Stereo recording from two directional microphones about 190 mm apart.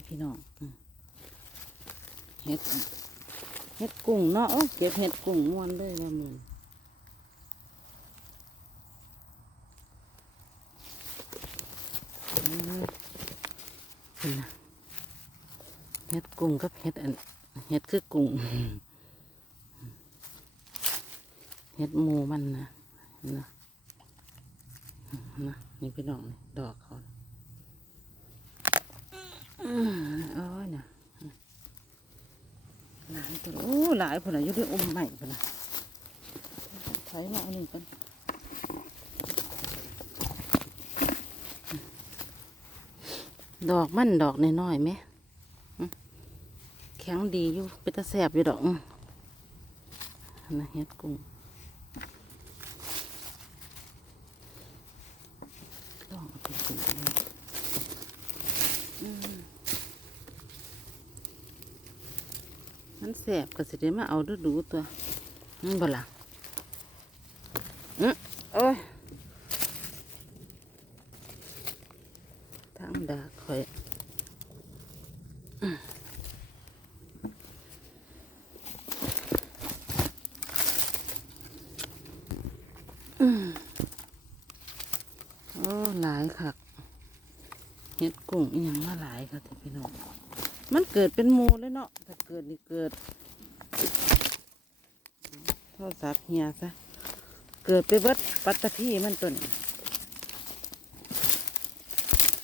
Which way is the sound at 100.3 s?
20° left (ahead or behind).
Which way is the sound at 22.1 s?
Centre (ahead or behind).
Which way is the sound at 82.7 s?
15° right (ahead or behind).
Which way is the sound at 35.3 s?
20° left (ahead or behind).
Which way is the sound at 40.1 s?
20° left (ahead or behind).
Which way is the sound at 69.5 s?
5° left (ahead or behind).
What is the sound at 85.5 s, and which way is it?
Pigeon, 15° right (ahead or behind).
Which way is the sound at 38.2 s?
45° left (ahead or behind).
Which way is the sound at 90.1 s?
15° left (ahead or behind).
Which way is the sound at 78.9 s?
15° left (ahead or behind).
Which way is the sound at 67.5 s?
10° right (ahead or behind).